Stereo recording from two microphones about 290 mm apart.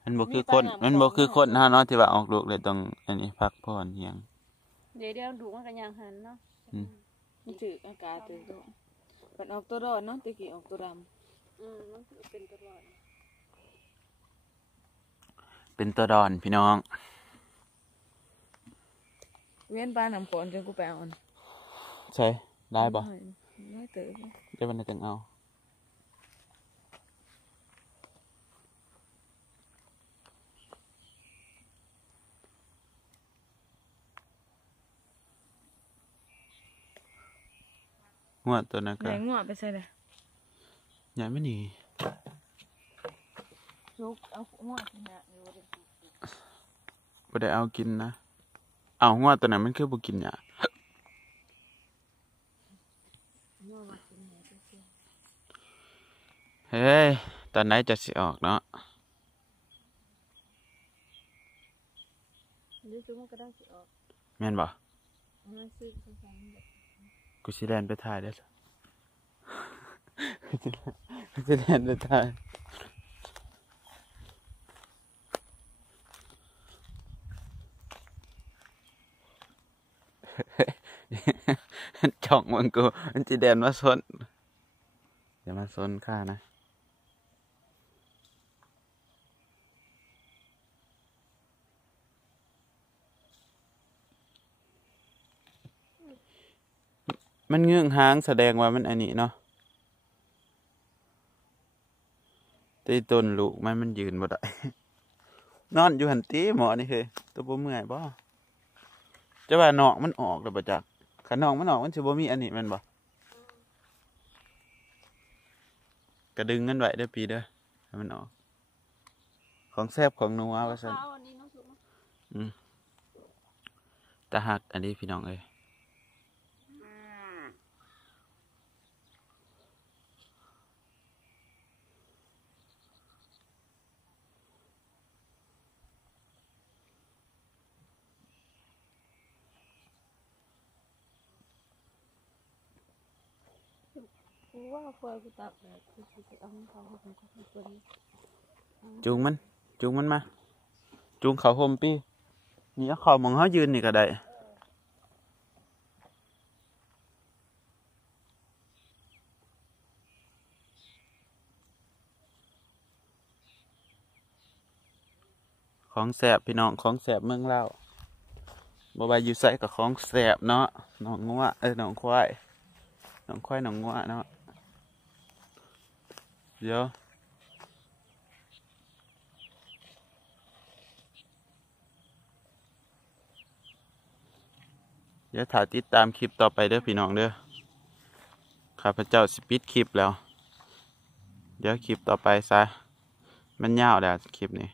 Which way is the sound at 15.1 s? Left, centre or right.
Centre.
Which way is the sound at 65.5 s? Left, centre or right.
Centre.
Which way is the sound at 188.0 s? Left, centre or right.
Centre.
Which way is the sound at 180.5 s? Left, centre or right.
Centre.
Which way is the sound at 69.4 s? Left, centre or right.
Centre.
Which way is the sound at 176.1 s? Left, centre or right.
Centre.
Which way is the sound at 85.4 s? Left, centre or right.
Centre.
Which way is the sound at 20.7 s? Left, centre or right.
Left.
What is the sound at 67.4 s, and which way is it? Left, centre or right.
Speech, centre.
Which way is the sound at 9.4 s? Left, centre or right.
Left.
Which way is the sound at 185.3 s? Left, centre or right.
Centre.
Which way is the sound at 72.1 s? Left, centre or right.
Centre.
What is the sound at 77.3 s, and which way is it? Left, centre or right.
Walk, centre.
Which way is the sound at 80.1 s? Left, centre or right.
Centre.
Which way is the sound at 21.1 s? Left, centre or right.
Centre.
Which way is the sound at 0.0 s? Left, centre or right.
Left.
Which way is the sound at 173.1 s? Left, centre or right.
Centre.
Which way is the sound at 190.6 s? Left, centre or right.
Centre.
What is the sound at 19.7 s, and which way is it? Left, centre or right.
Speech, left.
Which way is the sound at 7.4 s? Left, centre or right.
Left.